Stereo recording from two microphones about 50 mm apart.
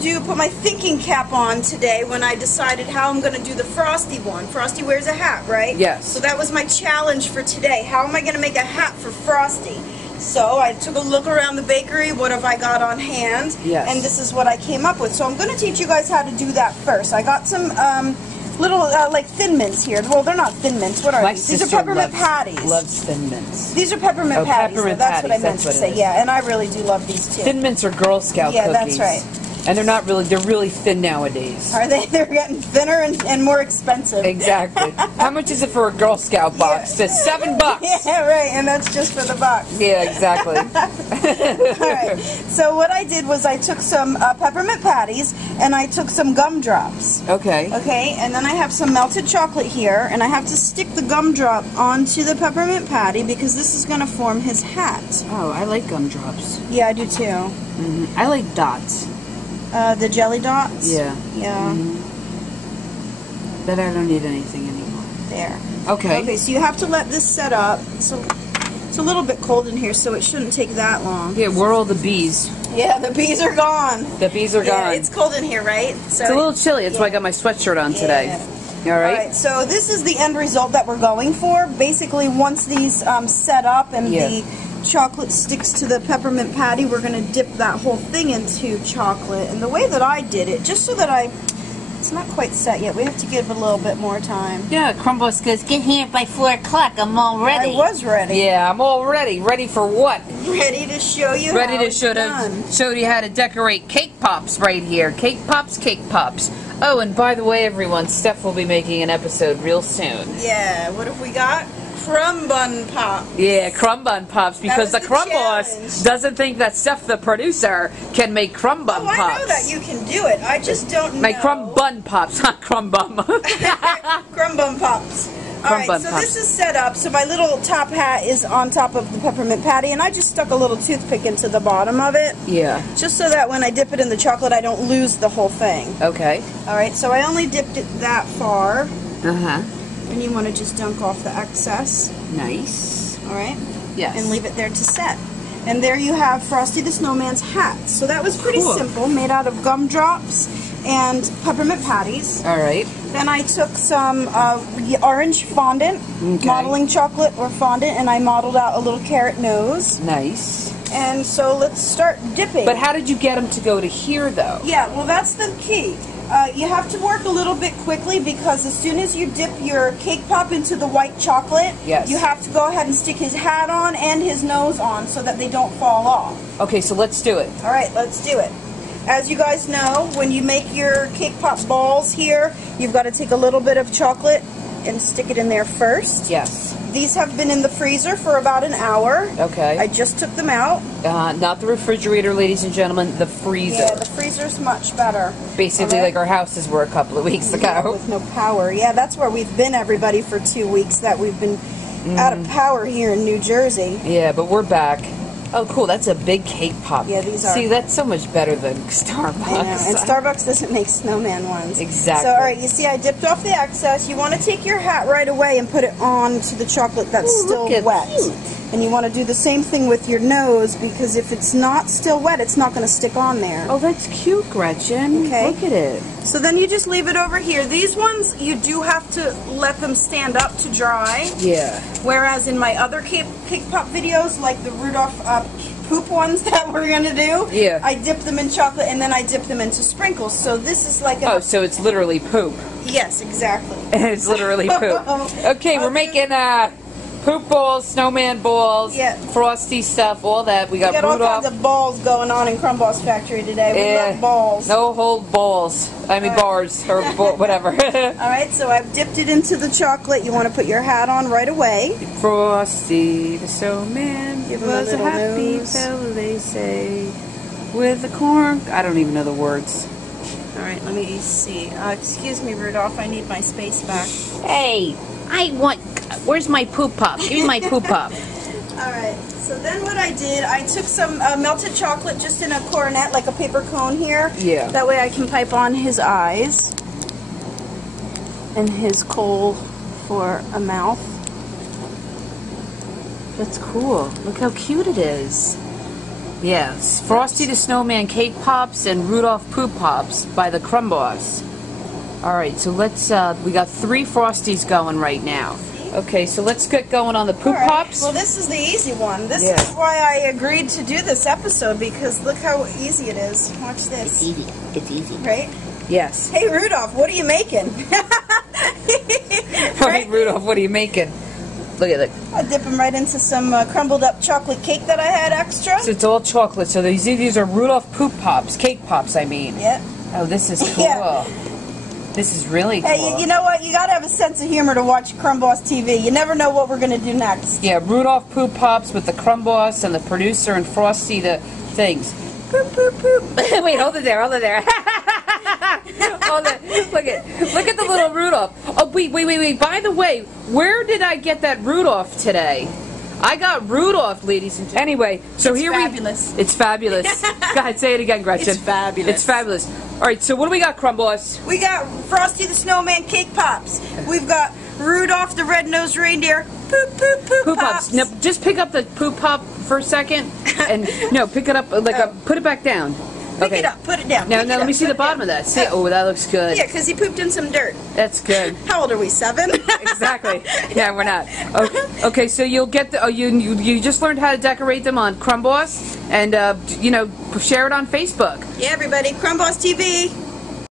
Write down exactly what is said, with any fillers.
do put my thinking cap on today when I decided how I'm going to do the Frosty one. Frosty wears a hat, right? Yes. So that was my challenge for today. How am I going to make a hat for Frosty? So I took a look around the bakery, what have I got on hand? Yes. And this is what I came up with. So I'm going to teach you guys how to do that first. I got some um, little uh, like Thin Mints here. Well, they're not Thin Mints. What are My these? These are peppermint loves, patties. Loves Thin Mints. These are peppermint oh, patties. Peppermint so that's patties, what I meant to say. Is. Yeah, and I really do love these too. Thin Mints are Girl Scout yeah, cookies. Yeah, that's right. And they're not really, they're really thin nowadays. Are they? They're getting thinner and, and more expensive. Exactly. How much is it for a Girl Scout box? Yeah. It says seven bucks. Yeah, right, and that's just for the box. Yeah, exactly. Alright, so what I did was I took some uh, peppermint patties and I took some gumdrops. Okay. Okay, and then I have some melted chocolate here, and I have to stick the gumdrop onto the peppermint patty because this is going to form his hat. Oh, I like gumdrops. Yeah, I do too. Mm-hmm. I like dots. Uh, the jelly dots? Yeah. Yeah. Mm-hmm. But I don't need anything anymore. There. Okay. Okay, so you have to let this set up. So it's a little bit cold in here, so it shouldn't take that long. Yeah, where are all the bees? Yeah, the bees are gone. The bees are yeah, gone. It's cold in here, right? So it's a little chilly. That's yeah. why I got my sweatshirt on yeah. today. All right. All right. So this is the end result that we're going for. Basically, once these um, set up and yeah. the chocolate sticks to the peppermint patty, we're going to dip that whole thing into chocolate. And the way that I did it, just so that I, it's not quite set yet, we have to give it a little bit more time. Yeah, Crumbles goes, get here by four o'clock, I'm all ready. I was ready. Yeah, I'm all ready. Ready for what? Ready to show you ready how to show, to show you how to decorate cake pops right here. Cake pops, cake pops. Oh, and by the way, everyone, Steph will be making an episode real soon. Yeah, what have we got? Crumb Bun Pops. Yeah, Crumb Bun Pops, because the, the Crumb Boss doesn't think that Steph, the producer, can make Crumb Bun oh, Pops. I know that you can do it. I just don't know. Make Crumb Bun Pops, not Crumb Bum. Crumb Bun Pops. Alright, so pops. This is set up. So my little top hat is on top of the peppermint patty, and I just stuck a little toothpick into the bottom of it. Yeah. Just so that when I dip it in the chocolate, I don't lose the whole thing. Okay. Alright, so I only dipped it that far. Uh-huh. And you want to just dunk off the excess. Nice. Alright? Yes. And leave it there to set. And there you have Frosty the Snowman's hat. So that was pretty cool. simple, made out of gumdrops and peppermint patties. Alright. Then I took some uh, orange fondant, okay. modeling chocolate or fondant, and I modeled out a little carrot nose. Nice. And so let's start dipping. But how did you get them to go to here, though? Yeah, well, that's the key. Uh, you have to work a little bit quickly because as soon as you dip your cake pop into the white chocolate, yes. you have to go ahead and stick his hat on and his nose on so that they don't fall off. Okay, so let's do it. All right, let's do it. As you guys know, when you make your cake pop balls here, you've got to take a little bit of chocolate and stick it in there first. Yes. These have been in the freezer for about an hour. Okay. I just took them out. Uh, not the refrigerator, ladies and gentlemen, the freezer. Yeah, the freezer's much better. Basically right. like our houses were a couple of weeks ago. Yeah, with no power. Yeah, that's where we've been, everybody, for two weeks that we've been mm. out of power here in New Jersey. Yeah, but we're back. Oh, cool. That's a big cake. Pop. Yeah, these are. See, that's so much better than Starbucks. I know. And Starbucks doesn't make snowman ones. Exactly. So, all right, you see I dipped off the excess. You want to take your hat right away and put it on to the chocolate that's Ooh, still wet. Cute. And you want to do the same thing with your nose, because if it's not still wet, it's not going to stick on there. Oh, that's cute, Gretchen. Okay. Look at it. So then you just leave it over here. These ones, you do have to let them stand up to dry. Yeah. Whereas in my other cake, cake pop videos, like the Rudolph uh, poop ones that we're going to do, yeah. I dip them in chocolate and then I dip them into sprinkles. So this is like a... Oh, so it's literally poop. Yes, exactly. It's literally poop. Okay, we're okay. making... Uh, Poop balls, snowman balls, yeah. frosty stuff, all that. We got, we got all kinds of balls going on in Crumb Boss Factory today. We yeah. love balls. No hold balls. I mean right. bars or whatever. All right, so I've dipped it into the chocolate. You want to put your hat on right away. Frosty the snowman Give was a, a happy nose. fellow, they say, with a corn. I don't even know the words. All right, let me see. Uh, excuse me, Rudolph. I need my space back. Hey, I want... Where's my poop pop? Give me my poop pop. Alright, so then what I did, I took some uh, melted chocolate just in a coronet, like a paper cone here. Yeah. That way I can pipe on his eyes. And his coal for a mouth. That's cool. Look how cute it is. Yeah, Frosty the Snowman Cake Pops and Rudolph Poop Pops by the Crumb Boss. Alright, so let's, uh, we got three Frosties going right now. Okay, so let's get going on the Poop right. Pops. Well, this is the easy one. This yeah. is why I agreed to do this episode, because look how easy it is. Watch this. It's easy. It's easy. Right? Yes. Hey, Rudolph, what are you making? Right? Hey, Rudolph, what are you making? Look at it. I'll dip them right into some uh, crumbled up chocolate cake that I had extra. So it's all chocolate. So these, these are Rudolph Poop Pops. Cake Pops, I mean. Yep. Oh, this is cool. Yeah. This is really cool. Hey, you, you know what? You got to have a sense of humor to watch Crumb Boss T V. You never know what we're going to do next. Yeah, Rudolph Poop Pops with the Crumb Boss and the producer and Frosty the things. Poop, poop, poop. Wait, hold it there, hold it there. Hold it. Look at, look at the little Rudolph. Oh, wait, wait, wait, wait. By the way, where did I get that Rudolph today? I got Rudolph, ladies and gentlemen. Anyway, so it's here fabulous. we... It's fabulous. Go ahead, say it again, Gretchen. It's fabulous. It's fabulous. All right, so what do we got, Crumb Boss? We got Frosty the Snowman Cake Pops. We've got Rudolph the Red-Nosed Reindeer Poop Poop Poop, poop Pops. Pops. Now, just pick up the Poop Pop for a second, and no, pick it up like oh. a, put it back down. Pick okay. it up, put it down. Now, now let me see the bottom of that. See, oh, that looks good. Yeah, because he pooped in some dirt. That's good. How old are we? Seven? Exactly. Yeah, we're not. Okay, okay, so you'll get the. Oh, you you you just learned how to decorate them on Crumb Boss, and uh, you know, share it on Facebook. Yeah, everybody, Crumb Boss T V.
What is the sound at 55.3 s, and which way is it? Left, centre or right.
Speech, centre.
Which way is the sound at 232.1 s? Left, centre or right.
Right.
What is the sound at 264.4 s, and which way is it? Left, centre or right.
Speech, right.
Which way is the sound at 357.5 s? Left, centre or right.
Centre.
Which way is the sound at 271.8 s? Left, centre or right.
Right.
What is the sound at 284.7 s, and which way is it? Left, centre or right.
Speech, right.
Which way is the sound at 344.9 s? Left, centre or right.
Right.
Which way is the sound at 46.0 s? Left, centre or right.
Right.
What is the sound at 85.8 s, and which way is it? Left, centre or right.
Speech, centre.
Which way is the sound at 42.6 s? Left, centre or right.
Right.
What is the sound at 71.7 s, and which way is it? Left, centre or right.
A woman's voice, centre.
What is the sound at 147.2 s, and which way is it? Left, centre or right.
A woman's voice, right.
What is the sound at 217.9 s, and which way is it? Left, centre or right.
A woman's voice, right.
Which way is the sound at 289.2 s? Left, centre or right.
Right.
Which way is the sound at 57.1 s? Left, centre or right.
Right.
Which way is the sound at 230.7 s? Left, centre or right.
Right.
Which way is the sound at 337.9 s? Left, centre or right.
Centre.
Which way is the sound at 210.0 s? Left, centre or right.
Right.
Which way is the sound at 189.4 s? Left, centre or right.
Centre.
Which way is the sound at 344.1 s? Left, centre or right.
Centre.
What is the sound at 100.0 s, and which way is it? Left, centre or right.
A woman's voice, right.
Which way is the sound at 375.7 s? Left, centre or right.
Centre.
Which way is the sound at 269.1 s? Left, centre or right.
Centre.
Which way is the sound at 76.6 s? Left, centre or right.
Right.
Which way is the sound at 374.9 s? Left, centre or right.
Centre.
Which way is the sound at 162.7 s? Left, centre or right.
Centre.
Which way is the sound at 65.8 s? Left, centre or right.
Right.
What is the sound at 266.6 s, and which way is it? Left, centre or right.
Speech, centre.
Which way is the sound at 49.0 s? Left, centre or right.
Right.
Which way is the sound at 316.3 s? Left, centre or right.
Right.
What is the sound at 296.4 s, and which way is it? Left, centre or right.
A woman's voice, right.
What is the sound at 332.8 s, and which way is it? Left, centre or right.
A woman's voice, right.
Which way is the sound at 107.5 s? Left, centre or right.
Centre.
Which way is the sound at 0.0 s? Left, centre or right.
Centre.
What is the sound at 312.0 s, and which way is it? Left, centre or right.
Speech, right.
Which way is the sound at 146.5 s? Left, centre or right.
Right.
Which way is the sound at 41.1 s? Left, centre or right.
Centre.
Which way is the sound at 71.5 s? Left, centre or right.
Centre.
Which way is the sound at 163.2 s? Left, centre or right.
Right.